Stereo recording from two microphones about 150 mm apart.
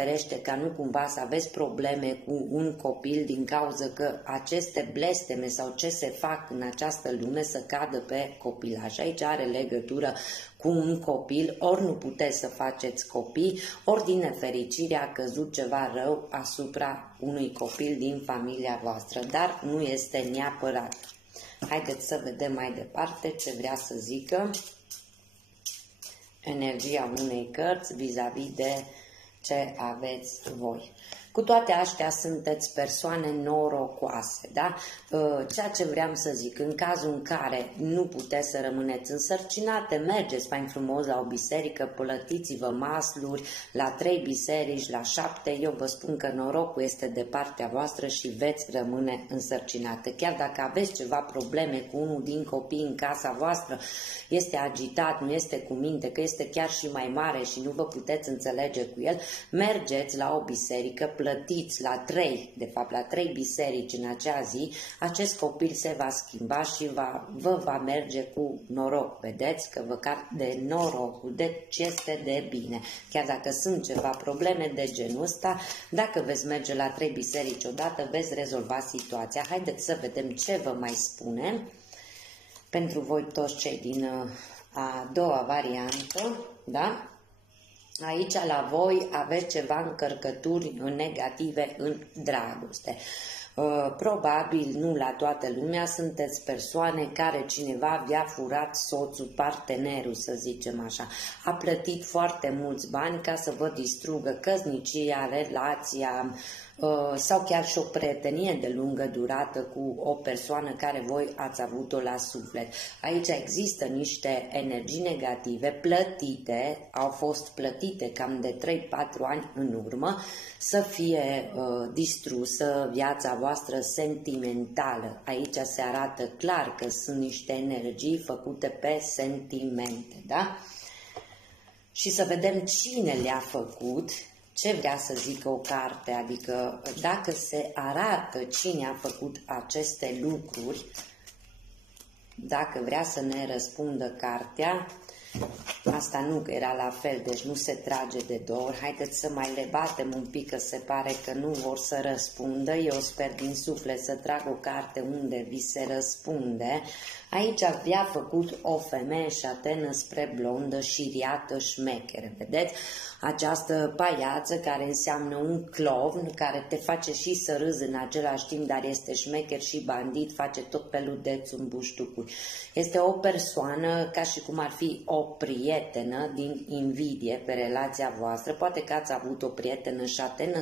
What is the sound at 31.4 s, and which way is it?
Speech, 15° left (ahead or behind).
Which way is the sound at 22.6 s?
10° left (ahead or behind).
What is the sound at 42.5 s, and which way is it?
Speech, 15° left (ahead or behind).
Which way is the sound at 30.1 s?
5° right (ahead or behind).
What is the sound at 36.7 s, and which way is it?
Speech, 15° left (ahead or behind).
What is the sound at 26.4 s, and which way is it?
Speech, 10° left (ahead or behind).